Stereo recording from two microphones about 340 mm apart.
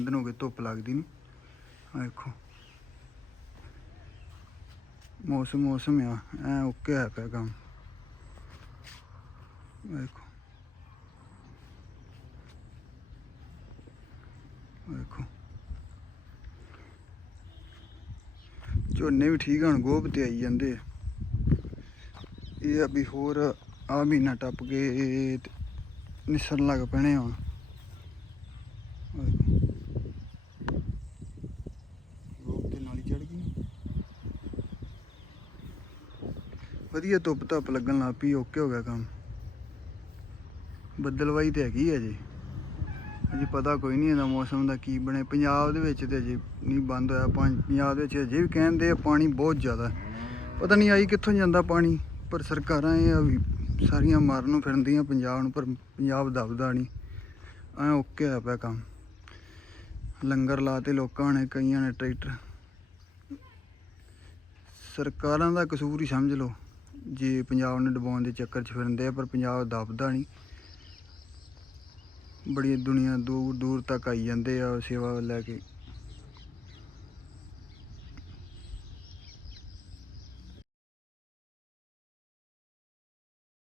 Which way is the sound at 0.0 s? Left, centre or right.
Centre.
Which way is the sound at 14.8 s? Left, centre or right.
Centre.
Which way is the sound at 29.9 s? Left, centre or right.
Left.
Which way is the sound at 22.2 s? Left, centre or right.
Centre.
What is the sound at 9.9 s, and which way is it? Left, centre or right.
Speech, centre.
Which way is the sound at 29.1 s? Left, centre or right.
Centre.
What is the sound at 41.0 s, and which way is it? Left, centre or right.
Speech, centre.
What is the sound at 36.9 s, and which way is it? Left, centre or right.
Speech, centre.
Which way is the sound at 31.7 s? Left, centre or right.
Centre.